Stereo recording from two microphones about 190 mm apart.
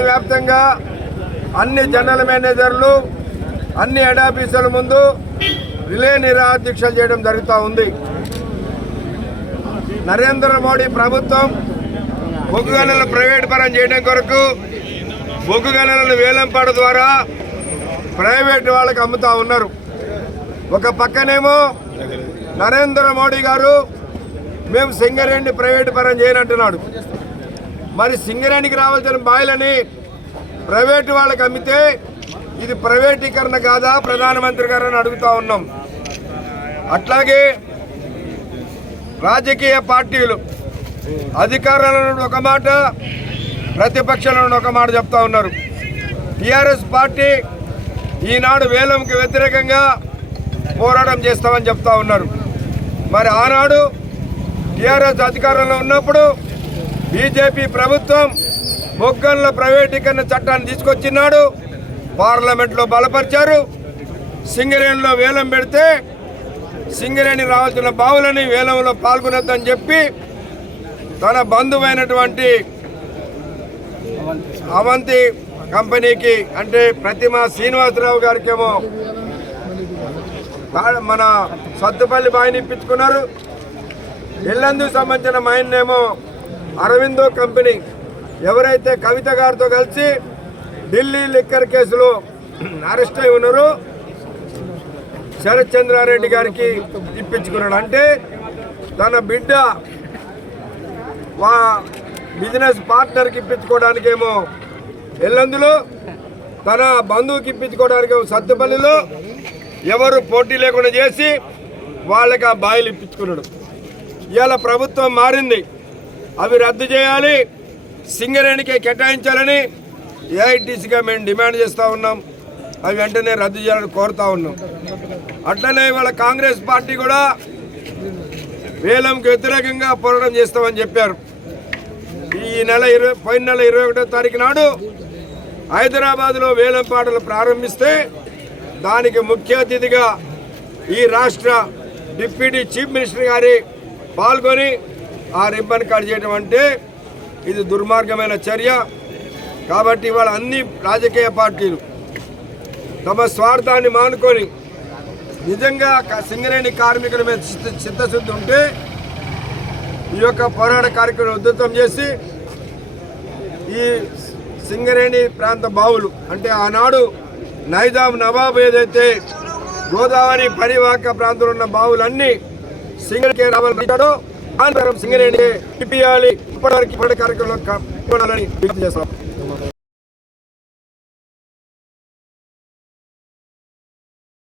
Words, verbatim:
వ్యాప్తంగా అన్ని జనరల్ మేనేజర్లు అన్ని హెడ్ ఆఫీసుల ముందు రిలే నిరాదీక్షలు చేయడం జరుగుతూ ఉంది. నరేంద్ర మోడీ ప్రభుత్వం బొగ్గు గనులను ప్రైవేట్ పరం చేయడం కొరకు బొగ్గు గనులను వేలంపాట ద్వారా ప్రైవేట్ వాళ్ళకి అమ్ముతా ఉన్నారు. ఒక పక్కనేమో నరేంద్ర మోడీ గారు మేము సింగరేణి ప్రైవేట్ పరం చేయనంటున్నాడు. మరి సింగరేణికి రావాల్సిన బాయిలని ప్రైవేటు వాళ్ళకి అమ్మితే ఇది ప్రైవేటీకరణ కాదా ప్రధానమంత్రి గారని అడుగుతా ఉన్నాం. అట్లాగే రాజకీయ పార్టీలు అధికారులను ఒక మాట, ప్రతిపక్షాలను ఒక మాట చెప్తా ఉన్నారు. టీఆర్ఎస్ పార్టీ ఈనాడు వేలంకి వ్యతిరేకంగా పోరాటం చేస్తామని చెప్తా ఉన్నారు. మరి ఆనాడు టీఆర్ఎస్ అధికారంలో ఉన్నప్పుడు బీజేపీ ప్రభుత్వం బొగ్గన్ల ప్రైవేటీకరణ చట్టాన్ని తీసుకొచ్చినాడు, పార్లమెంట్లో బలపరిచారు. సింగరేణిలో వేలం పెడితే సింగరేణి రావాల్సిన బావులని వేలంలో పాల్గొనొద్దని చెప్పి తన బంధువైనటువంటి అవంతి కంపెనీకి అంటే ప్రతిమ శ్రీనివాసరావు గారికేమో మన సత్తుపల్లి బాయిని ఇప్పించుకున్నారు. ఎల్లందుకు సంబంధించిన మైన్నేమో అరవిందో కంపెనీ ఎవరైతే కవిత గారితో కలిసి ఢిల్లీ లిక్కర్ కేసులో అరెస్ట్ అయి ఉన్నారో శరత్ చంద్రారెడ్డి గారికి ఇప్పించుకున్నాడు. అంటే తన బిడ్డ వా బిజినెస్ పార్ట్నర్కి ఇప్పించుకోవడానికేమో ఎల్లందులో, తన బంధువుకి ఇప్పించుకోవడానికేమో సత్తుపల్లిలో ఎవరు పోటీ లేకుండా చేసి వాళ్ళకి ఆ బాయిలు ఇప్పించుకున్నాడు. ఇవాళ ప్రభుత్వం మారింది, అవి రద్దు చేయాలి, సింగరేణికి కేటాయించాలని ఏఐటీసీగా మేము డిమాండ్ చేస్తూ ఉన్నాం. అవి వెంటనే రద్దు చేయాలని కోరుతా ఉన్నాం. అట్లనే ఇవాళ కాంగ్రెస్ పార్టీ కూడా వేలంకి వ్యతిరేకంగా పోరాటం చేస్తామని చెప్పారు. ఈ నెల ఇరవై పోయిన నెల ఇరవై ఒకటో తారీఖు నాడు హైదరాబాద్లో వేలం పాటలు ప్రారంభిస్తే దానికి ముఖ్య అతిథిగా ఈ రాష్ట్ర డిప్యూటీ చీఫ్ మినిస్టర్ గారి పాల్గొని ఆ రిబ్బన్ కట్ చేయడం అంటే ఇది దుర్మార్గమైన చర్య. కాబట్టి ఇవాళ అన్ని రాజకీయ పార్టీలు తమ స్వార్థాన్ని మానుకొని నిజంగా సింగరేణి కార్మికుల మీద చిత్తశుద్ధి ఉంటే ఈ యొక్క పోరాట కార్యక్రమం ఉధృతం చేసి ఈ సింగరేణి ప్రాంత బావులు అంటే ఆనాడు నైజాం నవాబు ఏదైతే గోదావరి పరివాహక ప్రాంతంలో ఉన్న బావులన్నీ సింగరేణికి రావాలన్నాడో అనంతరం సింగరేణి ఇప్పియాలి ఇప్పటివరకు పోరాట కార్యక్రమంలో విజ్ఞప్తి చేస్తాం.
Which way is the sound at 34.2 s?
10° left (ahead or behind).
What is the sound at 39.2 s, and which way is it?
Speech, 5° left (ahead or behind).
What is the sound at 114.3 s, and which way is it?
Speech, centre (ahead or behind).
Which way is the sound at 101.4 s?
15° left (ahead or behind).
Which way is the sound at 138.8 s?
Centre (ahead or behind).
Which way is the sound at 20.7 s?
15° left (ahead or behind).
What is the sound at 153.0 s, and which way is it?
Speech, centre (ahead or behind).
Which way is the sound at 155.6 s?
35° left (ahead or behind).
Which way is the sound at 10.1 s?
20° left (ahead or behind).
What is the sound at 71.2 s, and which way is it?
Speech, centre (ahead or behind).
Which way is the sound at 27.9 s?
25° left (ahead or behind).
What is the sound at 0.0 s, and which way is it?
A man's voice, 20° left (ahead or behind).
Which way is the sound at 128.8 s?
Centre (ahead or behind).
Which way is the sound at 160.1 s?
10° left (ahead or behind).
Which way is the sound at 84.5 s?
15° left (ahead or behind).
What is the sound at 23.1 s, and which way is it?
A man's voice, 20° left (ahead or behind).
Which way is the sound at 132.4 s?
Centre (ahead or behind).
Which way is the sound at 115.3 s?
5° left (ahead or behind).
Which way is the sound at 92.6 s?
20° left (ahead or behind).